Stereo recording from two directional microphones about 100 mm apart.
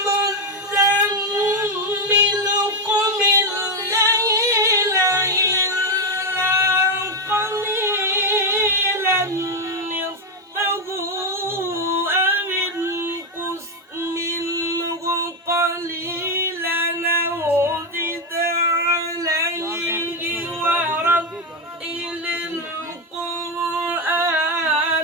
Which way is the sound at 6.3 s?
25° right (ahead or behind).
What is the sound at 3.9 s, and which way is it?
Yodeling, 35° right (ahead or behind).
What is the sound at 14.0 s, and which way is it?
Music, 30° right (ahead or behind).